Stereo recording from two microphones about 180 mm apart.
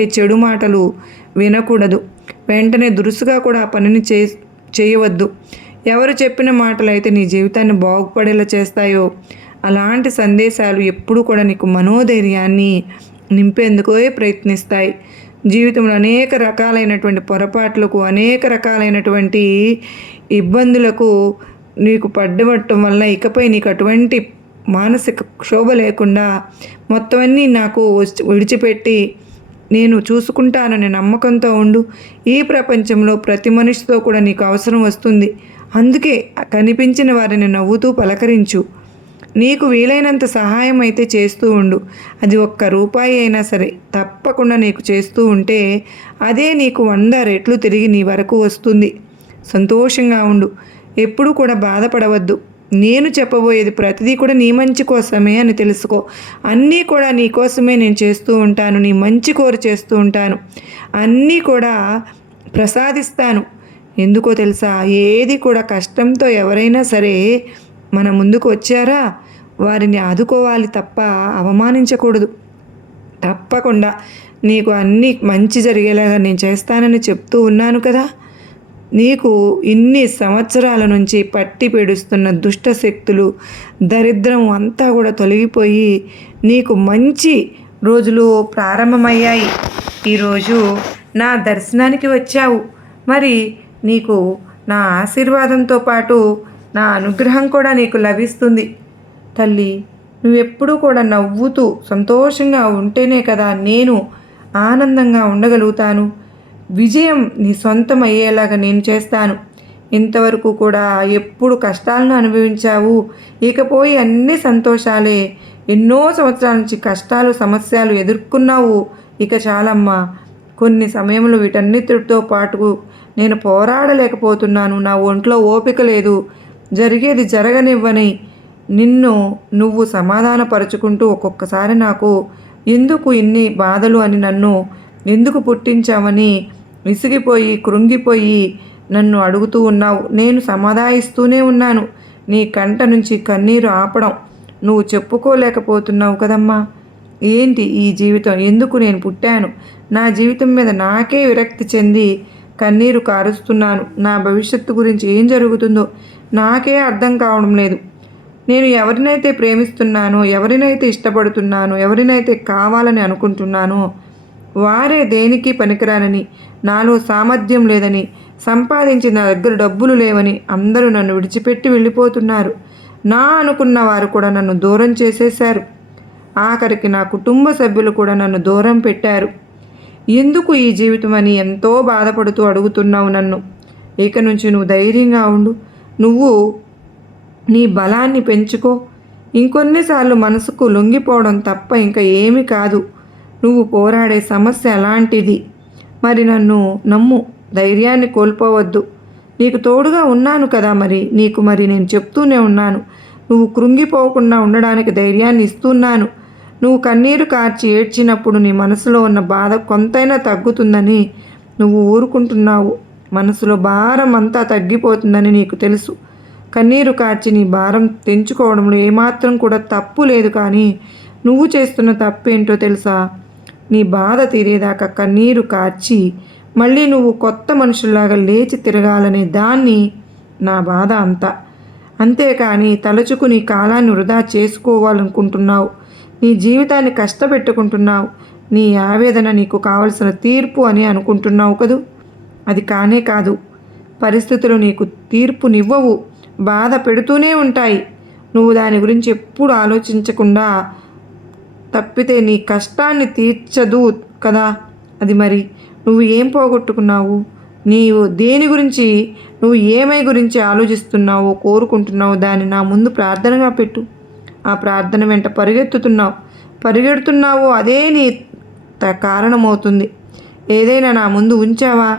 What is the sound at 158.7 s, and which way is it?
Speech, 25° right (ahead or behind).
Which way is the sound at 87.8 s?
25° right (ahead or behind).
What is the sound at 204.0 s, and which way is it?
Speech, 25° right (ahead or behind).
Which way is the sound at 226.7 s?
25° right (ahead or behind).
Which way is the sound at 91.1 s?
Centre (ahead or behind).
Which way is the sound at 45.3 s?
50° right (ahead or behind).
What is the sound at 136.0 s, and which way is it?
Speech, 25° right (ahead or behind).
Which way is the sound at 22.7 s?
45° right (ahead or behind).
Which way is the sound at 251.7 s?
25° right (ahead or behind).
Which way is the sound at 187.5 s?
25° right (ahead or behind).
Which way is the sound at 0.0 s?
50° right (ahead or behind).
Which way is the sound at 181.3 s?
25° right (ahead or behind).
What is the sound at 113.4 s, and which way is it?
Speech, 25° right (ahead or behind).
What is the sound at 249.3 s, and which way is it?
Speech, 25° right (ahead or behind).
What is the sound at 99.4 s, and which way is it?
Speech, 25° right (ahead or behind).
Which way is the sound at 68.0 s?
55° right (ahead or behind).